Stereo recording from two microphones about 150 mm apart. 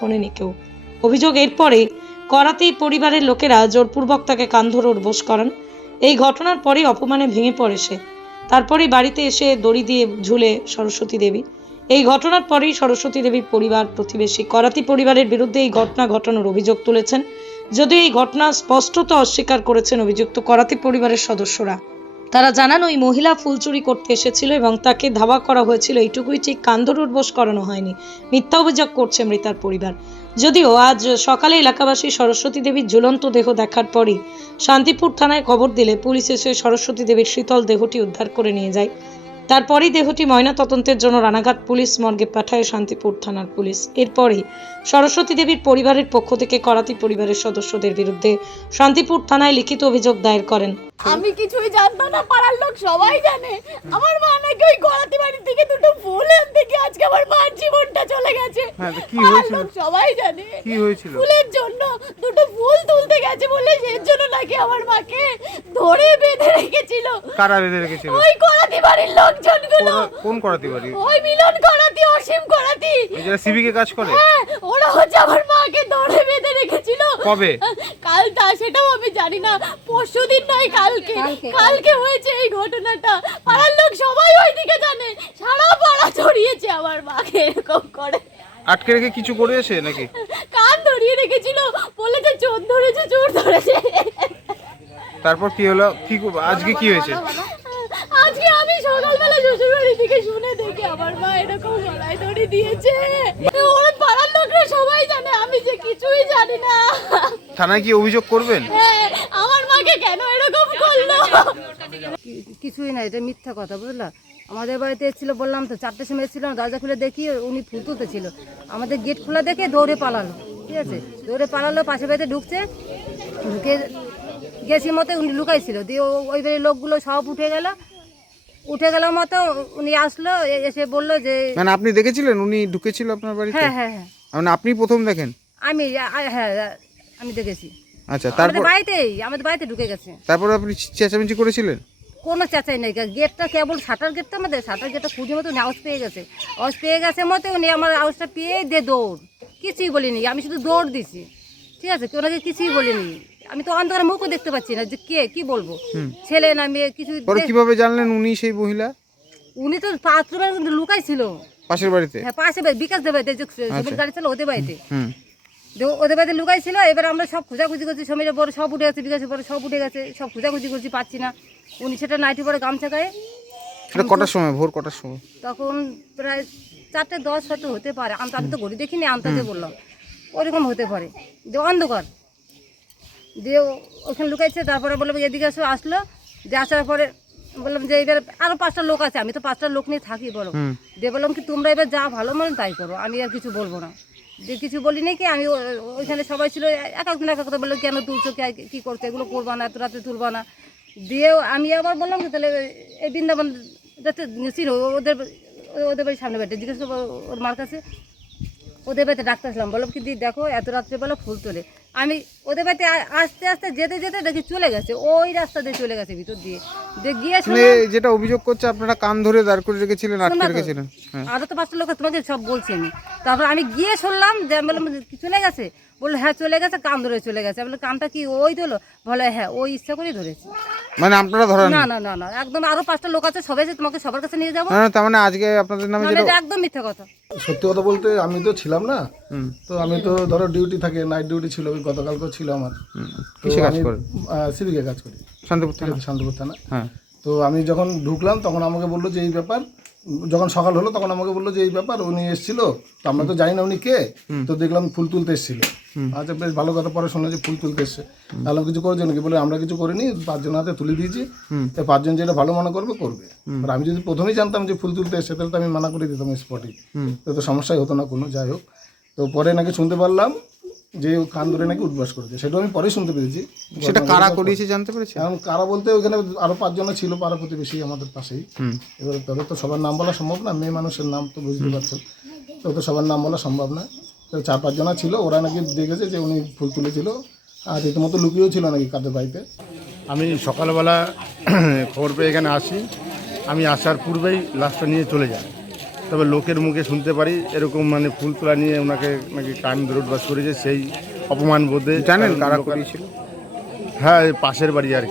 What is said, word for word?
শোনেনি কেউ। অভিযোগ এরপরে করাতেই পরিবারের লোকেরা জোরপূর্বক তাকে কান ধরে উঠবোস করান। এই ঘটনার পরেই অপমানে ভেঙে পড়ে সে। তারপরেই বাড়িতে এসে দড়ি দিয়ে ঝুলে সরস্বতী দেবী। এই ঘটনার পরেই সরস্বতী দেবীর পরিবার, প্রতিবেশী করাতি পরিবারের বিরুদ্ধে এই ঘটনা ঘটানোর অভিযোগ তুলেছেন। যদিও এই ঘটনা স্পষ্টত অস্বীকার করেছেন অভিযুক্ত করাতি পরিবারের সদস্যরা। তারা জানান ওই মহিলা ফুল চুরি করতে এসেছিল এবং তাকে ধাওয়া করা হয়েছিল, এইটুকুই ঠিক, কান ধরে উঠবোস করানো হয়নি। মিথ্যা অভিযোগ করছে মৃতার পরিবার। যদিও আজ সকালে এলাকাবাসী সরস্বতী দেবীর ঝুলন্ত দেহ দেখার পরই শান্তিপুর থানায় খবর দিলে পুলিশ এসে সরস্বতী দেবীর শীতল দেহটি উদ্ধার করে নিয়ে যায়। তারপরেই দেহটি ময়নাতদন্তের জন্য রানাঘাট পুলিশ মর্গে পাঠায় শান্তিপুর থানার পুলিশ। এরপরে সরস্বতী দেবীর পরিবারের পক্ষ থেকে করাতি পরিবারের সদস্যদের বিরুদ্ধে শান্তিপুর থানায় লিখিত অভিযোগ দায়ের করেন। আমি কিছুই জানতাম না, পাড়ার লোক সবাই জানে। আমার মা নাকি ওই করাতি বাড়ির থেকে দুটো ফুল আনতে গিয়ে আজকে আমার মার জীবনটা চলে গেছে। কি হয়েছিল সবাই জানে। কি হয়েছিল? ফুলের জন্য দুটো ফুল তুলতে গেছে বলে এর জন্য নাকি আমার মাকে ধরে বেঁধে রেখেছিল। কারা বেঁধে রেখেছিল? ওই করাতি বাড়ির লোকজনগুলো। কোন করাতি বাড়ি? ওই মিলন করাতি, অসীম করাতি, এই যে সিভিকে কাজ করে। হ্যাঁ, ওরা হচ্ছে আমার মাকে ধরে বেঁধে রেখেছিল। কবে? কাল। তা সেটাও আমি জানি না, পরশুদিন নয় কালকে কালকে হয়েছে এই ঘটনাটা। পাড়ার লোক সবাই ওইদিকে জানে, সারা পাড়া ছড়িয়েছে আমার মাকে এরকম করে আটকে রেখে কিছু করেছে নাকি? কান ধরিয়ে রেখেছিল, বলেছে চোর ধরেছে, চোর ধরেছে। তারপর কি হলো? কি আজকে কি হয়েছে? আজকে আমি সকালবেলা শ্বশুর বাড়ি থেকে শুনে দেখি আমার মা এরকম গলায় দড়ি দিয়েছে। ওরা পাড়ার লোকরা সবাই জানে, আমি যে কিছুই জানি না। থানায় কি অভিযোগ করবেন? হ্যাঁ, আমার মাকে কেন এরকম করলো? কিছুই না, এটা মিথ্যা কথা, বুঝলা। আমাদের বাড়িতে এসেছিল, বললাম তো, চারটের সময় এসেছিলাম, দরজা খুলে দেখি উনি ফুল তুলতে ছিল। আমাদের গেট খোলা দেখে দৌড়ে পালালো, ঠিক আছে, দৌড়ে পালালো, পাশে বাড়িতে ঢুকছে, ঢুকে গেছি মতো উনি লুকাইছিল। দিয়ে ওই বাড়ির লোকগুলো সব উঠে গেল, উঠে গেল মতো উনি আসলো, এসে বললো যে মানে আপনি দেখেছিলেন উনি ঢুকেছিল আপনার বাড়িতে? হ্যাঁ হ্যাঁ হ্যাঁ। মানে আপনি প্রথম দেখেন? আমি, হ্যাঁ আমি দেখেছি। আচ্ছা, তারপর বাড়িতেই আমাদের বাড়িতে ঢুকে গেছে। তারপর আপনি চেঁচামেচি করেছিলেন? কোনো চেঁচাই নেই, গেটটা কেবল শাটার গেটটা, আমাদের শাটার গেটটা খুঁজে মতো আওয়াজ পেয়ে গেছে, আওয়াজ পেয়ে গেছে মতো উনি আমার আওয়াজটা পেয়ে দে দৌড়, কিছুই বলিনি, আমি শুধু দৌড় দিছি, ঠিক আছে, ওনাকে কিছুই বলিনি। আমি তো অন্ধকারে মুখও দেখতে পাচ্ছি না যে কে, কি বলবো, ছেলে না মেয়ে কিছু। কিভাবে জানলেন উনি সেই মহিলা? উনি তো পাত্র লুকাই ছিল পাশের বাড়িতে, হ্যাঁ পাশে বিকাশ দেবে গাড়ি ছিল ওদের বাড়িতে, ওদের বাড়িতে লুকাই ছিল। এবার আমরা সব খোঁজাখুঁজি করছি, সমীরের বড় সব উঠে গেছে, বিকাশের বড় সব উঠে গেছে, সব খোঁজাখুঁজি করছি পাচ্ছি না। উনি সেটা নাইটি পরে গামছা গায়ে। সেটা কটার সময়? ভোর কটার সময়? তখন প্রায় চারটে দশ হয়তো হতে পারে, আমি আমি তো ঘড়ি দেখিনি, আন্তাজে বললাম ওরকম হতে পারে। যে অন্ধকার দিয়ে ওখানে লুকাইছে, তারপরে বললাম এদিকে আসো, আসলো যে আসার পরে বললাম যে এবার আরো পাঁচটা লোক আছে, আমি তো পাঁচটা লোক নিয়ে থাকি বলো, দিয়ে বললাম কি তোমরা এবার যা ভালো মনে তাই করো, আমি আর কিছু বলবো না। যে কিছু বলি নাকি আমি, ওইখানে সবাই ছিল এক একজন এক এক কথা বললো কেন তুলছো, কী করছো, এগুলো করবা না, এত রাতে তুলবা না। দিয়েও আমি আবার বললাম যে তাহলে এই বৃন্দাবন ছিল ওদের ওদের বাড়ির সামনে বাড়িতে, জিজ্ঞেস করবো ওর মার কাছে, ওদের বাড়িতে ডাক্তার ছিলাম, বললাম কি দি দেখো এত রাত্রেবেলা ফুল তোলে। আমি ওদের বাড়িতে আস্তে আস্তে যেতে যেতে দেখি চলে গেছে, ওই রাস্তা দিয়ে চলে গেছে ভিতর দিয়ে গিয়ে। যেটা অভিযোগ করছে আপনারা কান ধরে দাঁড় করে রেখেছিলেন, আটকে রেখেছিলেন, আরো তো পাঁচটা লোক তোমাকে সব বলছি আমি। তারপর আমি গিয়ে শুনলাম যে আমি বললাম চলে গেছে, বললো হ্যাঁ চলে গেছে, কান ধরে চলে গেছে। আমি বললাম কানটা কি ওই ধরলো? বলে হ্যাঁ ওই ইচ্ছা করেই ধরেছে। মানে আপনারা ধরেন না? না না না একদম, আরো পাঁচটা লোক আছে, সবাই আছে, তোমাকে সবার কাছে নিয়ে যাবো। তার মানে আজকে আপনাদের নামে একদম মিথ্যা কথা। সত্যি কথা বলতে আমি তো ছিলাম না, তো আমি তো ধরো ডিউটি থাকে, নাইট ডিউটি ছিল, গতকালকেও ছিল আমার। সিভিকে কাজ করি, শান্তিপুর থানা, শান্তিপুর থানা। তো আমি যখন ঢুকলাম তখন আমাকে বললো যে এই ব্যাপার, যখন সকাল হলো তখন আমাকে বললো যে এই ব্যাপার, উনি এসেছিল, তো আমরা তো জানি না উনি কে, তো দেখলাম ফুল তুলতে এসেছিল। আচ্ছা বেশ ভালো কথা, পরে শুনলাম যে ফুল তুলতে এসছে, তাহলে কিছু করেছে নাকি? বলে আমরা কিছু করিনি, পাঁচজন হাতে তুলে দিয়েছি, তো পাঁচজন যেটা ভালো মনে করবে করবে। আর আমি যদি প্রথমেই জানতাম যে ফুল তুলতে এসছে তাহলে তো আমি মানা করে দিতাম স্পটেই, তো সমস্যাই হতো না কোনো। যাই হোক, তো পরে নাকি শুনতে পারলাম যে কান ধরে নাকি উঠবাস করেছে, সেটা আমি পরে শুনতে পেরেছি। সেটা কারা করিয়েছে জানতে পেরেছি? এখন কারা বলতে ওখানে আরো পাঁচজন ছিল পাড়া প্রতিবেশী আমাদের পাশেই। এবার তাদের তো সবার নাম বলা সম্ভব না, মেয়ে মানুষের নাম তো বুঝতে পারছেন, তো তো সবার নাম বলা সম্ভব না। তো চার পাঁচজনা ছিল, ওরা নাকি দেখেছে যে উনি ফুল তুলেছিল, আর রীতিমতো লুকিয়েও ছিল নাকি কাদের বাড়িতে। আমি সকালবেলা খবর পেয়ে এখানে আসি, আমি আসার পূর্বেই লাশটা নিয়ে চলে যাই। তবে লোকের মুখে শুনতে পারি এরকম মানে ফুল তোলা নিয়ে ওনাকে নাকি কান ধরে উঠবাস করেছে, সেই অপমান বোধে। জানেন কারা করেছিল? হ্যাঁ পাশের বাড়ি আর কি।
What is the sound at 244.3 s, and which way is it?
Speech, 10° left (ahead or behind).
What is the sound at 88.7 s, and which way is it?
Speech, 10° left (ahead or behind).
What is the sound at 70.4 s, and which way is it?
Speech, 10° left (ahead or behind).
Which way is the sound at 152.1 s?
15° left (ahead or behind).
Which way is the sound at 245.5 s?
10° right (ahead or behind).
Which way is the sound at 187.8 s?
20° left (ahead or behind).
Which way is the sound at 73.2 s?
10° left (ahead or behind).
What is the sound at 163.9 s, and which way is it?
Speech, 15° left (ahead or behind).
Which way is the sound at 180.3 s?
15° left (ahead or behind).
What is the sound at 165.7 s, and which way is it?
A man's voice, 15° left (ahead or behind).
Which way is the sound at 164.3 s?
15° left (ahead or behind).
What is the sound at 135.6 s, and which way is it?
Speech, 15° left (ahead or behind).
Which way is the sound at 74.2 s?
40° left (ahead or behind).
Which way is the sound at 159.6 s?
20° left (ahead or behind).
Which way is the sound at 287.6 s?
25° left (ahead or behind).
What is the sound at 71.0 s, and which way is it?
A woman's voice, 40° left (ahead or behind).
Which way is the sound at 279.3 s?
25° left (ahead or behind).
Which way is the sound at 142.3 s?
15° left (ahead or behind).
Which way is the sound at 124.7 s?
15° left (ahead or behind).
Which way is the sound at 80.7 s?
35° left (ahead or behind).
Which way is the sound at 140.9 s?
5° right (ahead or behind).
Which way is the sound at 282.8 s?
25° left (ahead or behind).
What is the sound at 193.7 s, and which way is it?
Speech, centre (ahead or behind).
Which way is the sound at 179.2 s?
5° right (ahead or behind).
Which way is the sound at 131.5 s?
10° right (ahead or behind).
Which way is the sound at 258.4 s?
5° left (ahead or behind).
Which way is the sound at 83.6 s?
45° left (ahead or behind).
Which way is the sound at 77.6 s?
40° left (ahead or behind).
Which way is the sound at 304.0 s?
20° left (ahead or behind).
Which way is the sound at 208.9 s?
20° left (ahead or behind).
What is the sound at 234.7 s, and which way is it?
Speech, centre (ahead or behind).